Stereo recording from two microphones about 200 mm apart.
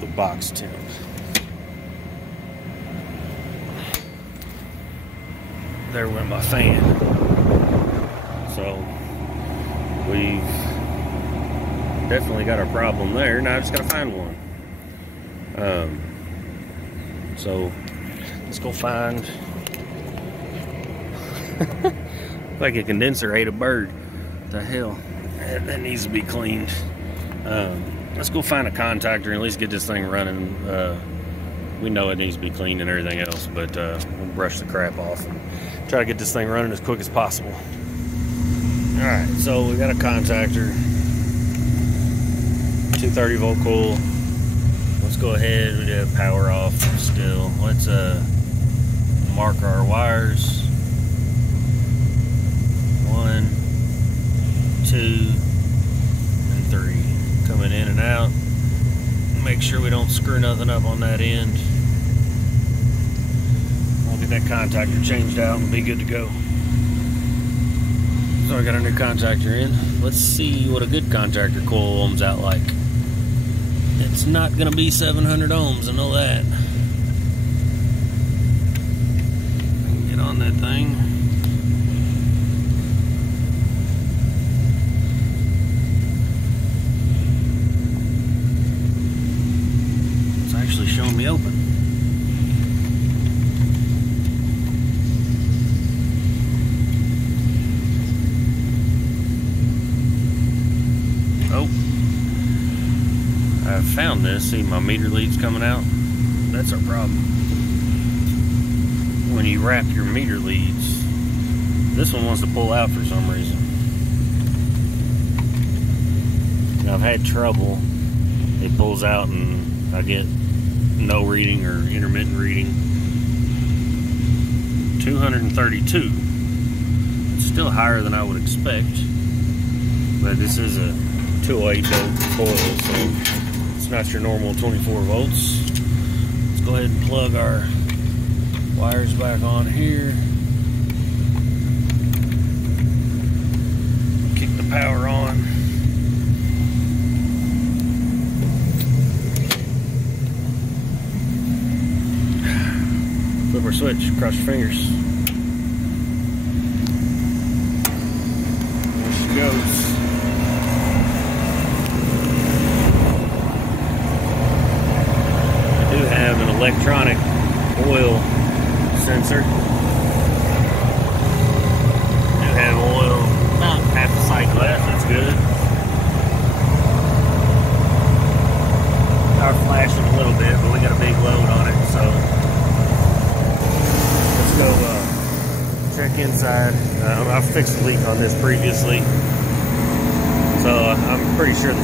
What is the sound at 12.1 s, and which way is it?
Speech, 15° right (ahead or behind).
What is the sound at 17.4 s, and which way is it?
Speech, 20° right (ahead or behind).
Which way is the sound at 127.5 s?
15° right (ahead or behind).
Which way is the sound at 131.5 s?
10° right (ahead or behind).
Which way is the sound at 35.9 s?
Centre (ahead or behind).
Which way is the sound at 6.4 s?
15° right (ahead or behind).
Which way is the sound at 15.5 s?
15° right (ahead or behind).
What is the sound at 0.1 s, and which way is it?
Speech, 15° right (ahead or behind).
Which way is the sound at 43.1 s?
5° left (ahead or behind).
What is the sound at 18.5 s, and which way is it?
Speech, centre (ahead or behind).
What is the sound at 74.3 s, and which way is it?
Speech, 35° right (ahead or behind).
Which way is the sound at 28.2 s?
20° right (ahead or behind).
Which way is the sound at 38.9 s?
Centre (ahead or behind).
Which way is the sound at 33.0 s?
Centre (ahead or behind).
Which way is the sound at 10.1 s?
15° right (ahead or behind).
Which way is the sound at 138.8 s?
30° right (ahead or behind).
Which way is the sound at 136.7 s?
35° right (ahead or behind).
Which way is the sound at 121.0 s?
30° right (ahead or behind).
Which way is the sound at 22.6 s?
10° right (ahead or behind).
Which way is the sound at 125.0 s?
Centre (ahead or behind).